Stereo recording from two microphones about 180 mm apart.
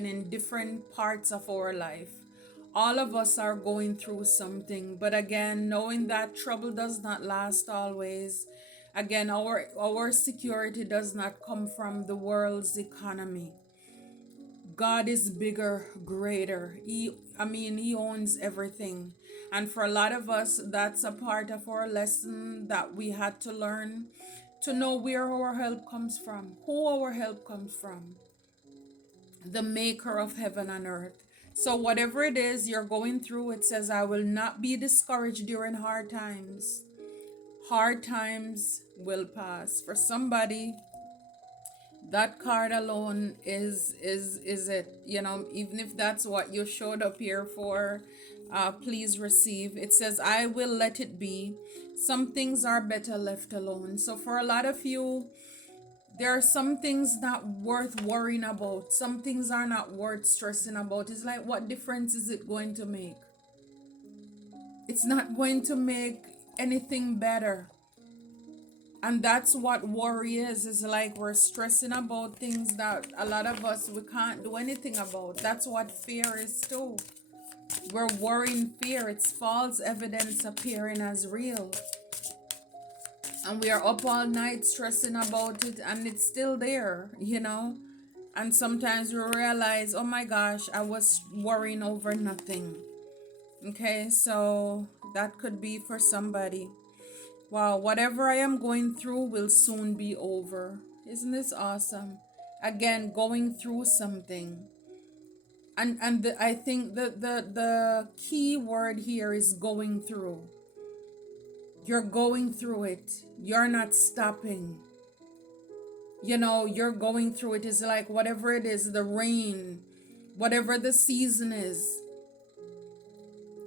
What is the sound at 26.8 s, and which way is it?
A woman's voice, 60° left (ahead or behind).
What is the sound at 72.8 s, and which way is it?
Speech, 60° left (ahead or behind).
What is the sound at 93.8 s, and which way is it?
Speech, 60° left (ahead or behind).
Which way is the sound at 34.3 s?
65° left (ahead or behind).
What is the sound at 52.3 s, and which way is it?
A woman's voice, 60° left (ahead or behind).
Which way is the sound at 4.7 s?
60° left (ahead or behind).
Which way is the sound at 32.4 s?
65° left (ahead or behind).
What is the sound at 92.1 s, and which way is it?
Speech, 50° left (ahead or behind).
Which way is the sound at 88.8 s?
55° left (ahead or behind).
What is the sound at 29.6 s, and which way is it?
A woman's voice, 65° left (ahead or behind).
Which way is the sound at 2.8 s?
60° left (ahead or behind).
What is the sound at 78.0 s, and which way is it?
Speech, 60° left (ahead or behind).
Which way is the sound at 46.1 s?
60° left (ahead or behind).